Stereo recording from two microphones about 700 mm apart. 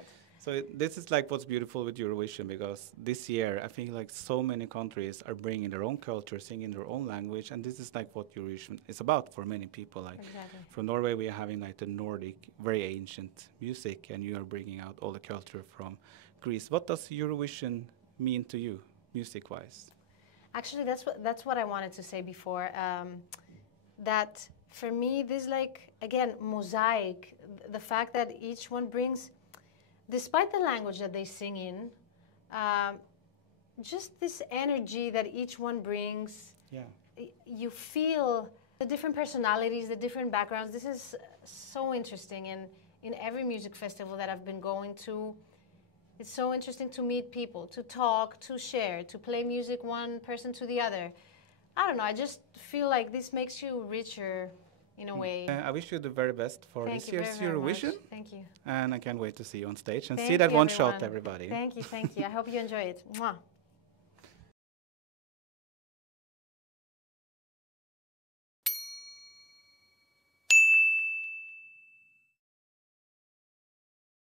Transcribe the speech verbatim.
So this is like what's beautiful with Eurovision, because this year I think like so many countries are bringing their own culture, singing their own language, and this is like what Eurovision is about for many people. Like exactly. From Norway we are having like the Nordic, very ancient music, and you are bringing out all the culture from Greece. What does Eurovision mean to you, music-wise? Actually, that's what that's what I wanted to say before. Um, that for me, this like again mosaic. The fact that each one brings. Despite the language that they sing in, um, just this energy that each one brings, yeah. you feel the different personalities, the different backgrounds. This is so interesting. And in every music festival that I've been going to, it's so interesting to meet people, to talk, to share, to play music one person to the other. I don't know, I just feel like this makes you richer in a way. Uh, I wish you the very best for thank this year's very, very Eurovision. Much. Thank you. And I can't wait to see you on stage and thank see that one everyone. Shot, everybody. Thank you, thank you. I hope you enjoy it. Mwah.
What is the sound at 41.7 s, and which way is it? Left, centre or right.
A woman's voice, left.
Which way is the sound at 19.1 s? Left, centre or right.
Right.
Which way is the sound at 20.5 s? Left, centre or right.
Left.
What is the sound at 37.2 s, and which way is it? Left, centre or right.
A woman's voice, left.